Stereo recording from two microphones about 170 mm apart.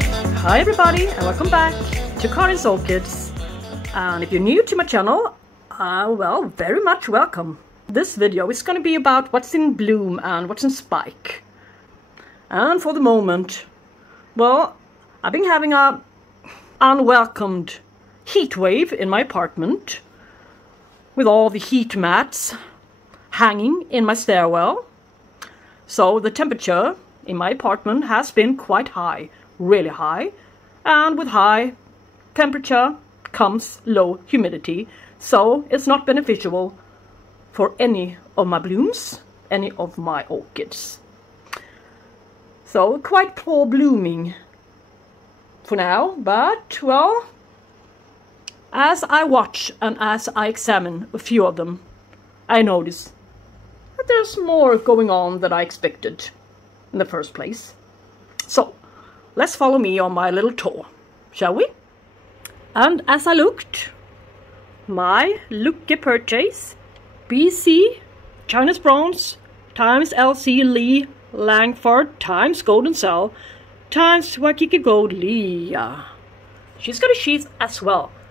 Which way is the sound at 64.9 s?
15° right (ahead or behind).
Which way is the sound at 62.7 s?
25° right (ahead or behind).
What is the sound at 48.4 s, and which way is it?
Speech, 5° right (ahead or behind).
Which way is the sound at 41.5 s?
5° left (ahead or behind).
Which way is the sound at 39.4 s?
15° left (ahead or behind).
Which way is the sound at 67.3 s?
25° right (ahead or behind).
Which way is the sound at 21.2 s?
5° left (ahead or behind).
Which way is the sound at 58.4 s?
15° left (ahead or behind).